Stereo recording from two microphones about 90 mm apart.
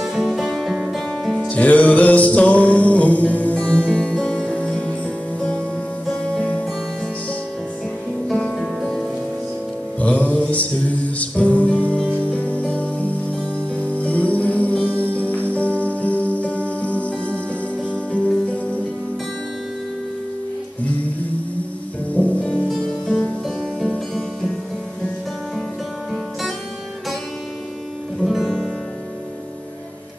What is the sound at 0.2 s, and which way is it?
Music, centre (ahead or behind).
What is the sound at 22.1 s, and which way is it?
Music, 15° left (ahead or behind).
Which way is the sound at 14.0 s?
15° left (ahead or behind).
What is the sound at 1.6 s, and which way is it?
Music, 15° left (ahead or behind).